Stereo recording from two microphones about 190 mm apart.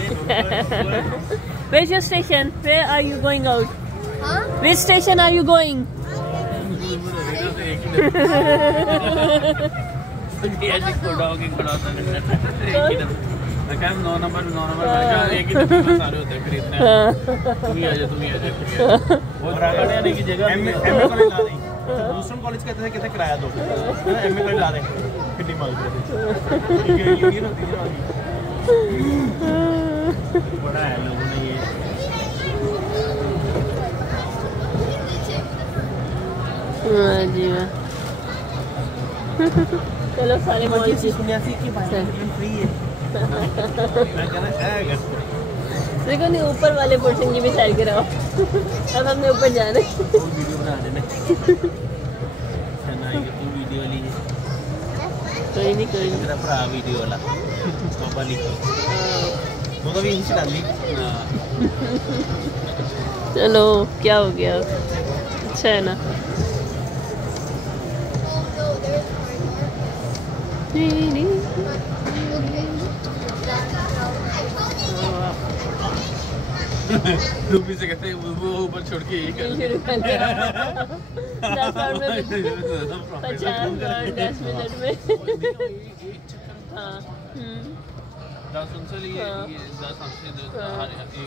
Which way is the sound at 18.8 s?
30° right (ahead or behind).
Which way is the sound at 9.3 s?
30° right (ahead or behind).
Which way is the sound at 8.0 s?
15° right (ahead or behind).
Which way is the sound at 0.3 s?
5° right (ahead or behind).